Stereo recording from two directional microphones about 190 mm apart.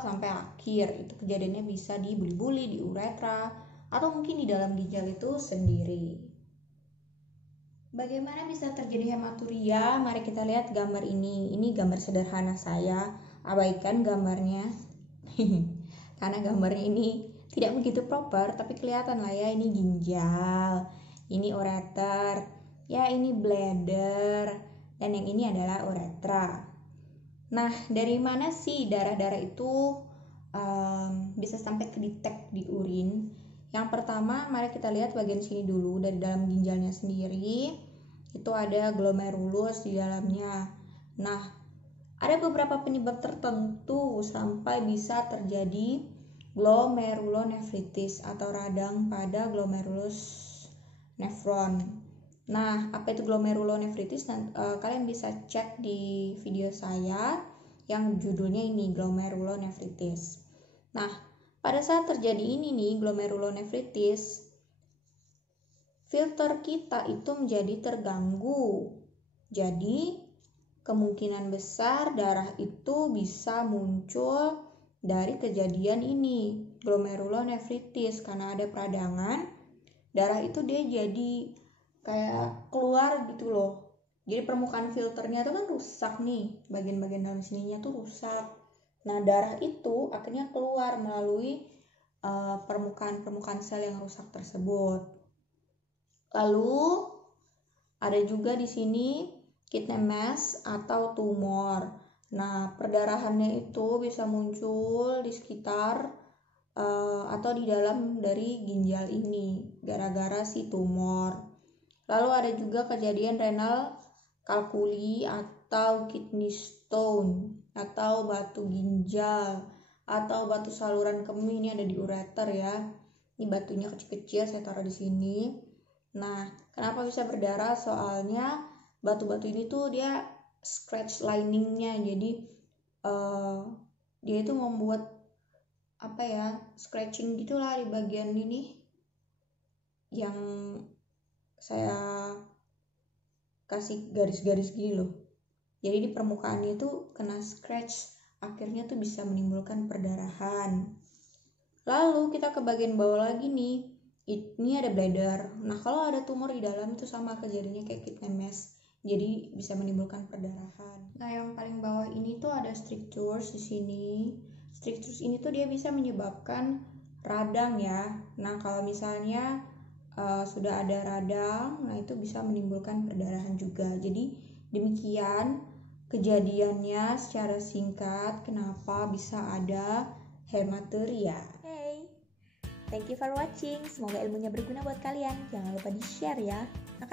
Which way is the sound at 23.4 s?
25° left (ahead or behind).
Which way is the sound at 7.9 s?
40° left (ahead or behind).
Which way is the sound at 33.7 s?
25° left (ahead or behind).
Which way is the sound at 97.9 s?
25° left (ahead or behind).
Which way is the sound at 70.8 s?
25° left (ahead or behind).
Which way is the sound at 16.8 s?
25° left (ahead or behind).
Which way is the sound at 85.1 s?
30° left (ahead or behind).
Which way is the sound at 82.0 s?
30° left (ahead or behind).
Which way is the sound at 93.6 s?
30° left (ahead or behind).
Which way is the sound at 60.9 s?
25° left (ahead or behind).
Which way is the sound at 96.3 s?
25° left (ahead or behind).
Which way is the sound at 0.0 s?
35° left (ahead or behind).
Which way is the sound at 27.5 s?
25° left (ahead or behind).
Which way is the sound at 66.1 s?
25° left (ahead or behind).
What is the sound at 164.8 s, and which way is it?
A woman's voice, 35° left (ahead or behind).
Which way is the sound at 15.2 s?
25° left (ahead or behind).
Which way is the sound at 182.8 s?
Centre (ahead or behind).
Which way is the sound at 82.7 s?
30° left (ahead or behind).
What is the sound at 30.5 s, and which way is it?
Music, 35° left (ahead or behind).